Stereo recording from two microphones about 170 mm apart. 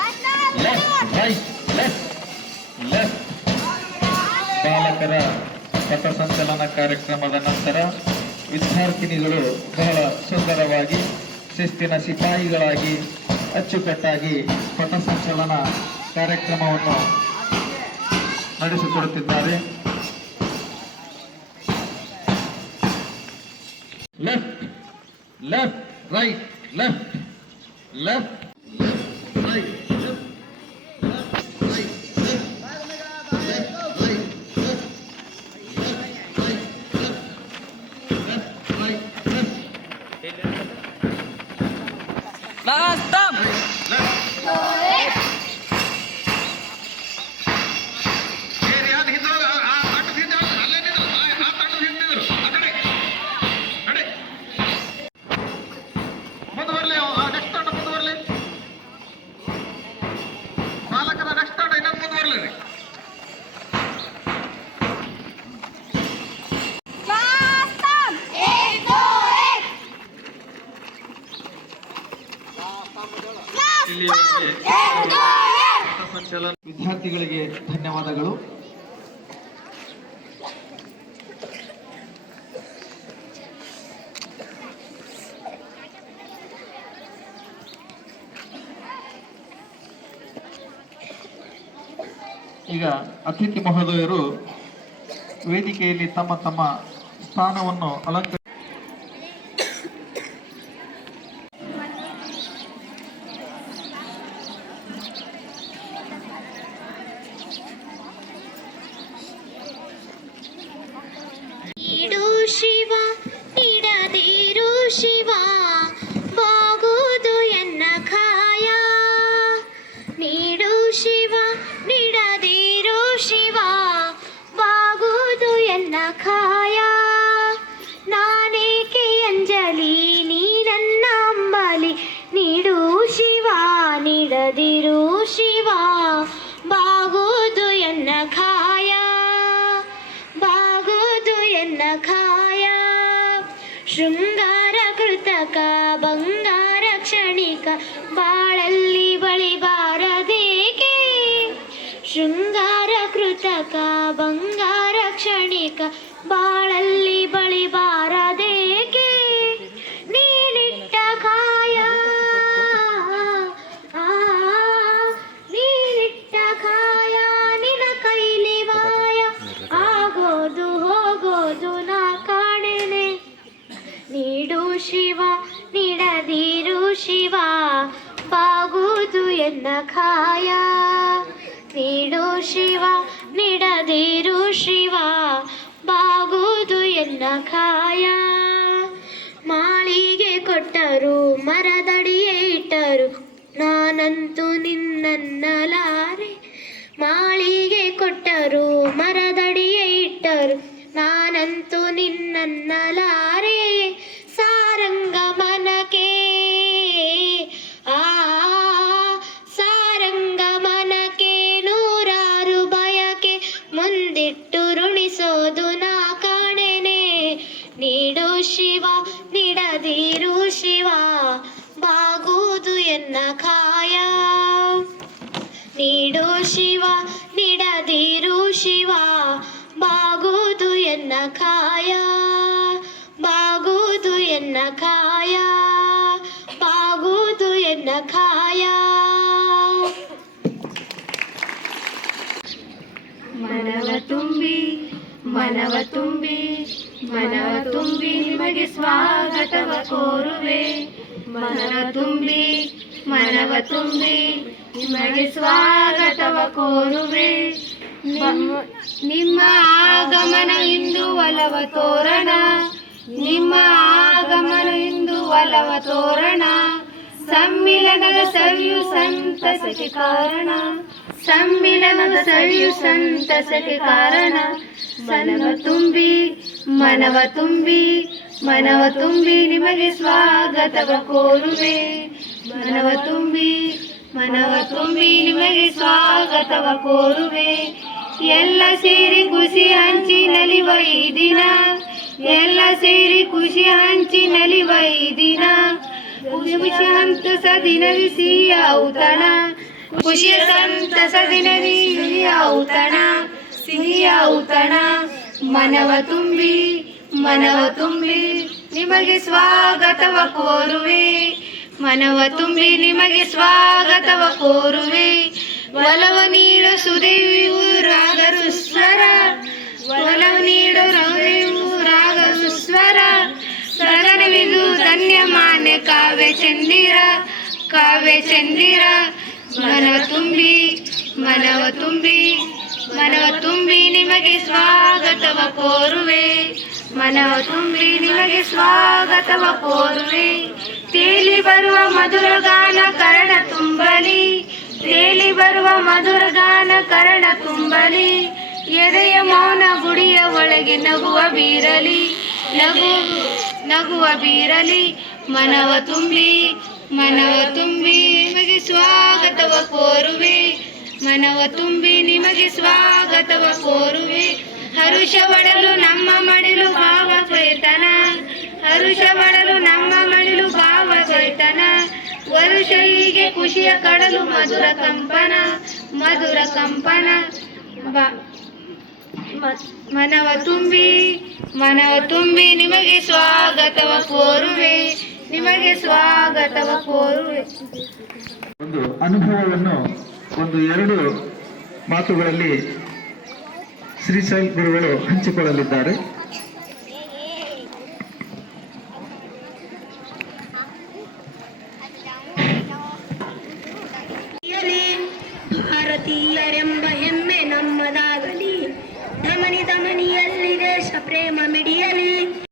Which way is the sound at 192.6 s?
75° left (ahead or behind).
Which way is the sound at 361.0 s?
70° left (ahead or behind).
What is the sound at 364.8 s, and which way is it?
Speech, 80° left.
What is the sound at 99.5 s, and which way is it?
Cough, 80° left.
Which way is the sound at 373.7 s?
75° left (ahead or behind).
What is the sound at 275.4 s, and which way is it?
Child singing, 50° left (ahead or behind).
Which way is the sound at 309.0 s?
15° right (ahead or behind).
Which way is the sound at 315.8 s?
25° left (ahead or behind).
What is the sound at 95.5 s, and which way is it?
Speech, 30° left (ahead or behind).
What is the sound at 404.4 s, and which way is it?
Child singing, 75° right (ahead or behind).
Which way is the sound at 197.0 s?
75° left (ahead or behind).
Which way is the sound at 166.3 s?
60° right (ahead or behind).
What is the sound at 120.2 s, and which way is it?
Child singing, 90° left.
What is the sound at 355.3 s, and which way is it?
Child singing, 30° left (ahead or behind).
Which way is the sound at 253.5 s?
20° left (ahead or behind).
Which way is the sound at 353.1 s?
30° left (ahead or behind).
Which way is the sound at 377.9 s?
65° left (ahead or behind).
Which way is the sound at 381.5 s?
60° left (ahead or behind).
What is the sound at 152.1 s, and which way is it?
Female singing, 35° left (ahead or behind).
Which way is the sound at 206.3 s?
45° left (ahead or behind).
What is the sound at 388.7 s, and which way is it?
Speech, 80° left.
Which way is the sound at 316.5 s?
40° left (ahead or behind).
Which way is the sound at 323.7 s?
45° left (ahead or behind).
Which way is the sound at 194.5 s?
85° left.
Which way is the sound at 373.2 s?
50° left (ahead or behind).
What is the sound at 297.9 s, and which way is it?
Female singing, 50° left (ahead or behind).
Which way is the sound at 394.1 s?
80° left.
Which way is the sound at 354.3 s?
20° left (ahead or behind).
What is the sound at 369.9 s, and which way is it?
Female singing, 90° left.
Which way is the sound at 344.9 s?
10° left (ahead or behind).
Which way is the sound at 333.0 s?
50° left (ahead or behind).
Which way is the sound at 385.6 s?
50° left (ahead or behind).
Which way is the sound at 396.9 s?
30° right (ahead or behind).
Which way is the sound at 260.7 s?
30° left (ahead or behind).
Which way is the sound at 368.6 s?
90° left.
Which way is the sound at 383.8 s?
80° left.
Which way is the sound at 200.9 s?
70° left (ahead or behind).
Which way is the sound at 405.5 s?
75° right (ahead or behind).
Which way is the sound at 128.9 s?
15° left (ahead or behind).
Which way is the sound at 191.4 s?
70° left (ahead or behind).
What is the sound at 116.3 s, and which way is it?
Music, 90° left.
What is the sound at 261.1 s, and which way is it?
Child singing, 50° left (ahead or behind).